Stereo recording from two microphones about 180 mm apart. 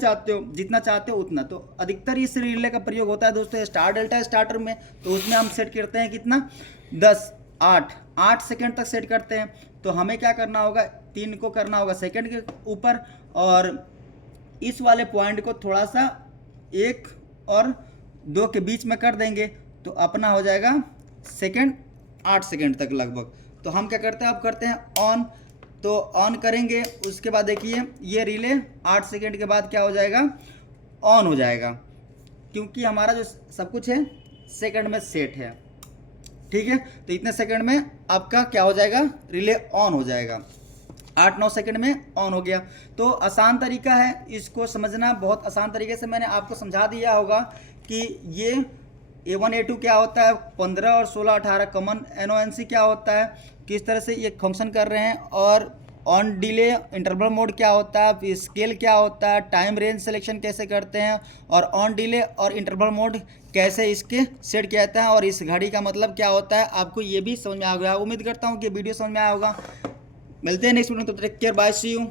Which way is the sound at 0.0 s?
70° right (ahead or behind).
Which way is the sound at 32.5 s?
75° right (ahead or behind).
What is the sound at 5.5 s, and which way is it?
Speech, 75° right (ahead or behind).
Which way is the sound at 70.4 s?
50° right (ahead or behind).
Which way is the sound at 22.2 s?
60° right (ahead or behind).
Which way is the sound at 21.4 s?
75° right (ahead or behind).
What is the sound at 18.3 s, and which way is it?
A man's voice, 90° right.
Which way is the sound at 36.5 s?
75° right (ahead or behind).